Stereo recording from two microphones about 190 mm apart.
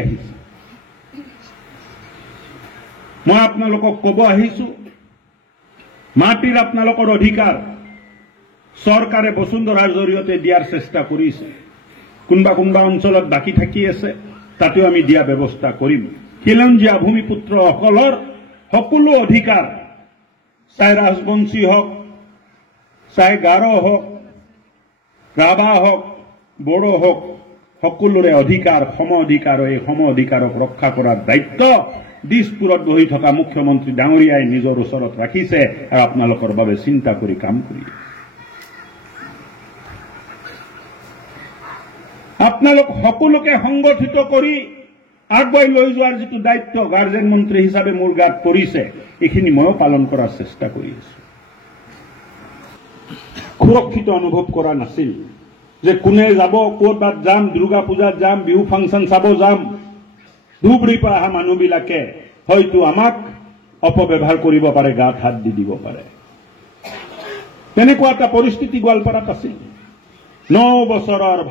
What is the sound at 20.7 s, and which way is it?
A man's voice, 60° left (ahead or behind).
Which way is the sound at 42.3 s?
65° left (ahead or behind).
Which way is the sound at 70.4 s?
40° left (ahead or behind).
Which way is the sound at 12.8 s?
55° left (ahead or behind).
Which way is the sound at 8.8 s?
55° left (ahead or behind).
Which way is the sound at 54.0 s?
35° left (ahead or behind).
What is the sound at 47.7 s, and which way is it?
A man's voice, 55° left (ahead or behind).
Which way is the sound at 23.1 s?
60° left (ahead or behind).